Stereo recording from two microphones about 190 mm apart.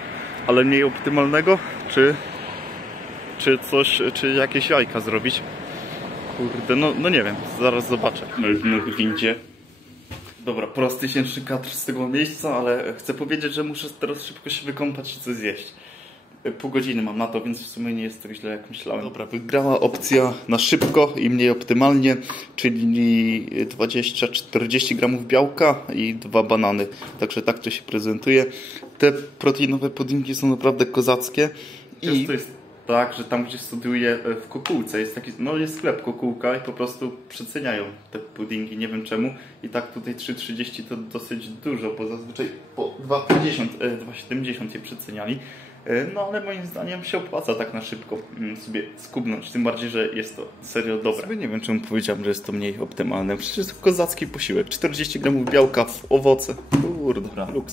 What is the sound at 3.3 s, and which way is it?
Speech, 10° right (ahead or behind).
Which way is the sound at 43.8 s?
10° right (ahead or behind).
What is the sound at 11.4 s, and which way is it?
Speech, 5° left (ahead or behind).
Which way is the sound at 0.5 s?
10° right (ahead or behind).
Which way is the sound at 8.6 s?
Centre (ahead or behind).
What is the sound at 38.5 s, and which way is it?
Speech, 5° right (ahead or behind).